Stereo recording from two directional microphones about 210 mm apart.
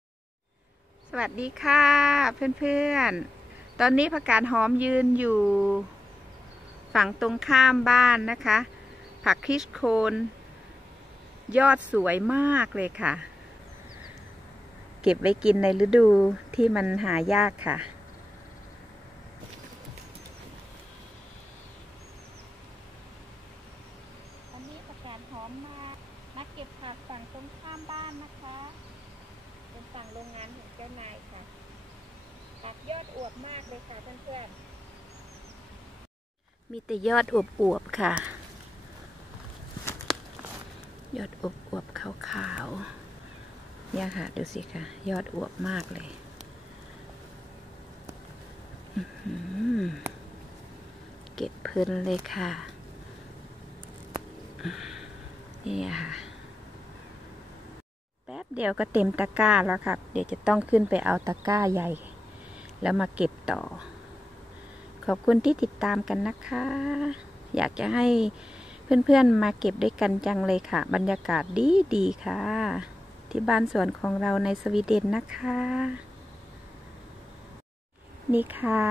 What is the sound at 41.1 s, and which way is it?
Speech, centre (ahead or behind).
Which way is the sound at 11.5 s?
5° right (ahead or behind).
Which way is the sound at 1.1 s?
5° right (ahead or behind).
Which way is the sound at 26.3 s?
25° right (ahead or behind).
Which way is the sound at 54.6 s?
Centre (ahead or behind).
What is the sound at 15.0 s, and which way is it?
Speech, 5° right (ahead or behind).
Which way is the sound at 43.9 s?
Centre (ahead or behind).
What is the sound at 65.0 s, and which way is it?
Speech, centre (ahead or behind).